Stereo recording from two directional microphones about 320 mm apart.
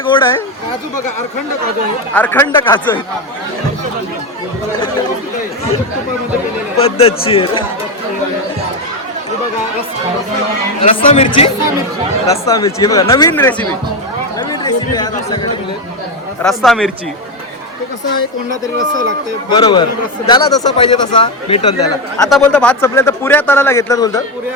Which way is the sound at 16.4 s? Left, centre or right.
Centre.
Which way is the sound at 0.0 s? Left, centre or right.
Centre.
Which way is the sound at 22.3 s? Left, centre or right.
Centre.